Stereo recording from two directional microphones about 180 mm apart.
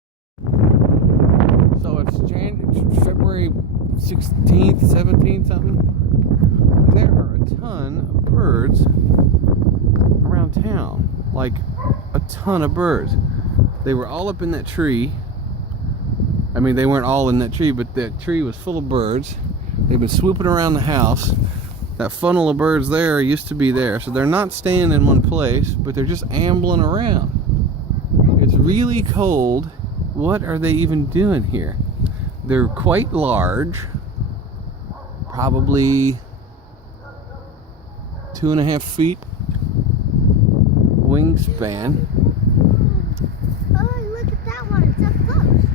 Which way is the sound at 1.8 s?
30° right (ahead or behind).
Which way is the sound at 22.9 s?
5° right (ahead or behind).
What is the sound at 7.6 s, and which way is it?
Speech, 20° right (ahead or behind).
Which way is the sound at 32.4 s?
10° right (ahead or behind).